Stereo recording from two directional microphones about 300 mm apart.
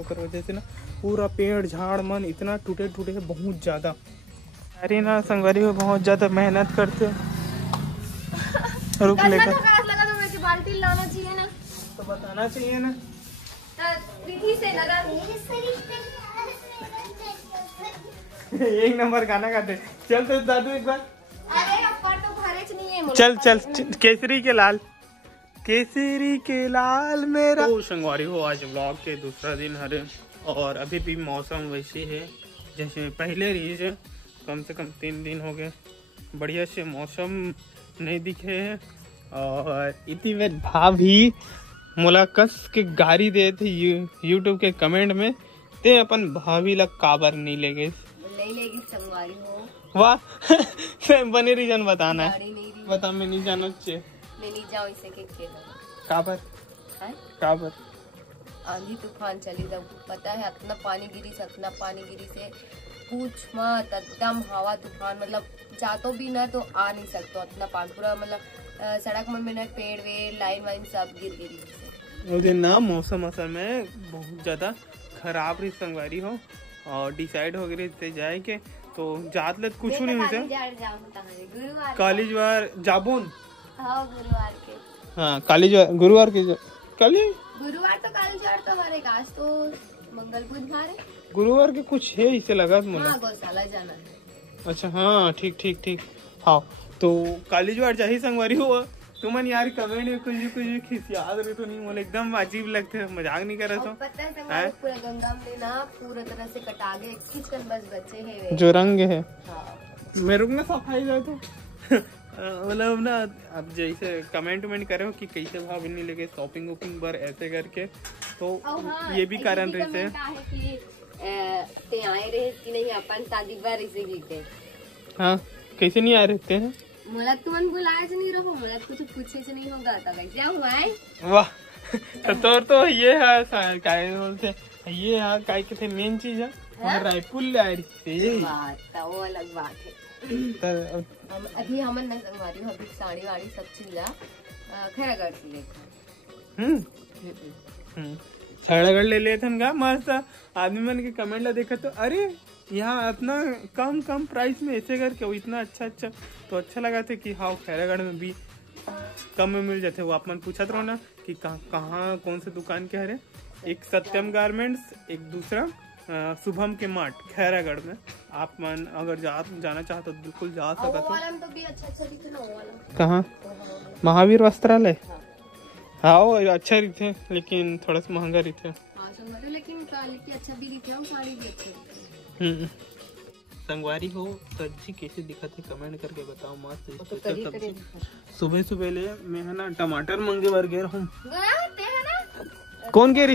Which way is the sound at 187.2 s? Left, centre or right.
Centre.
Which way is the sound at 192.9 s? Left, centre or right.
Centre.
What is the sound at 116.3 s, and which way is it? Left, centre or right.
A woman's voice, right.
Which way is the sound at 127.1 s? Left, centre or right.
Right.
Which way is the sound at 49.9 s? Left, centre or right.
Centre.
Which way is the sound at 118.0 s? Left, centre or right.
Centre.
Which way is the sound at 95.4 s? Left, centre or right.
Centre.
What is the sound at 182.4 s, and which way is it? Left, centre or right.
Speech, centre.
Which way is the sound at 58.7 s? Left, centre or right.
Centre.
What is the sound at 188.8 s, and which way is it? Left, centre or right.
Speech, centre.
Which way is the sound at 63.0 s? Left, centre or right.
Centre.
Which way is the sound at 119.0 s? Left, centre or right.
Centre.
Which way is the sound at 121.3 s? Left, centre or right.
Centre.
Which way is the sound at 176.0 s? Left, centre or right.
Centre.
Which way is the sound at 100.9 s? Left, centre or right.
Centre.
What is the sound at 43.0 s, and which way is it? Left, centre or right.
Speech, centre.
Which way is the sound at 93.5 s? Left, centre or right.
Right.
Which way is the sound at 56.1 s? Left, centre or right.
Right.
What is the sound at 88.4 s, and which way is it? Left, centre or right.
Speech, right.